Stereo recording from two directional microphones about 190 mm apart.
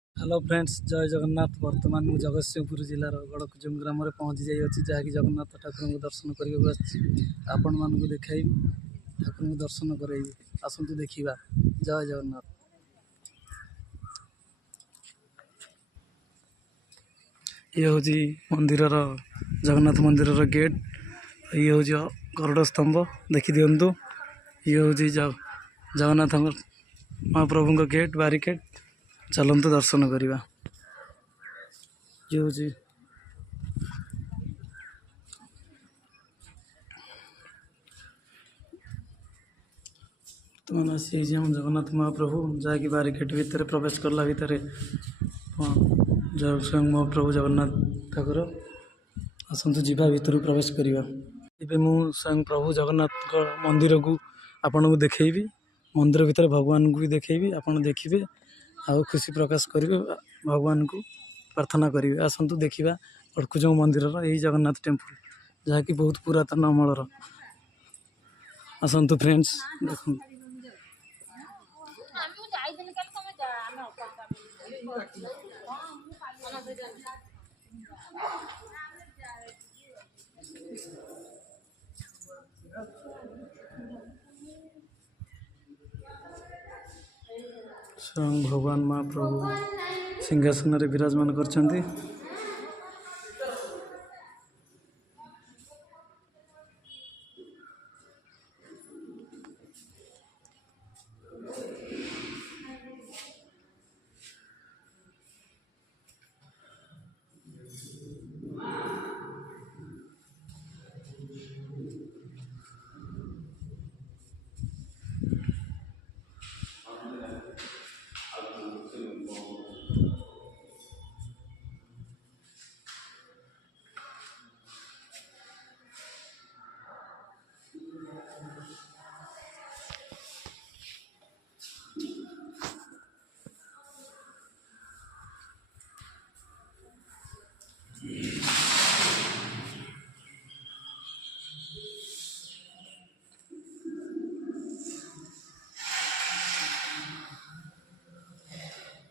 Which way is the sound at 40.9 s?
25° left (ahead or behind).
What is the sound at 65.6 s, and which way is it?
Speech, 25° left (ahead or behind).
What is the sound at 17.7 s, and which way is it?
Speech, 5° left (ahead or behind).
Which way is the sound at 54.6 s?
20° left (ahead or behind).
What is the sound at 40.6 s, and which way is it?
Speech, 45° left (ahead or behind).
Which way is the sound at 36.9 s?
15° left (ahead or behind).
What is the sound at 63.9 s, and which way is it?
Speech, 20° left (ahead or behind).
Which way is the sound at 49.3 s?
45° left (ahead or behind).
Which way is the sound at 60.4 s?
5° left (ahead or behind).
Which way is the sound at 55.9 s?
30° left (ahead or behind).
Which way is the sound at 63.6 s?
25° left (ahead or behind).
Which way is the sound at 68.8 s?
40° left (ahead or behind).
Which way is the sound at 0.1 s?
Centre (ahead or behind).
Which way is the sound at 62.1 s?
30° left (ahead or behind).